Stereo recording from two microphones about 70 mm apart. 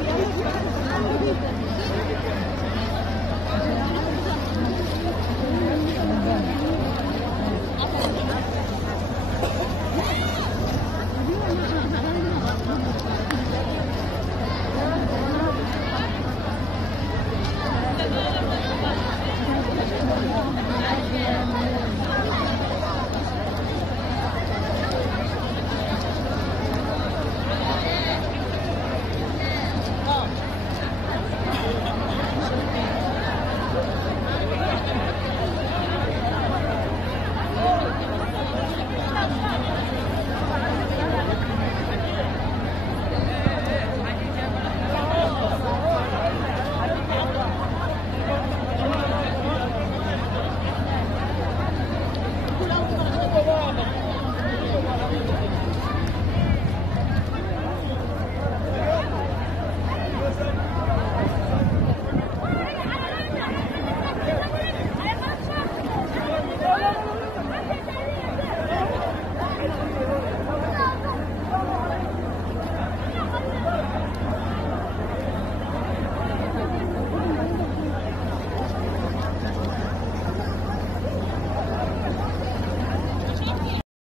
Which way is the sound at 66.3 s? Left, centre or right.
Right.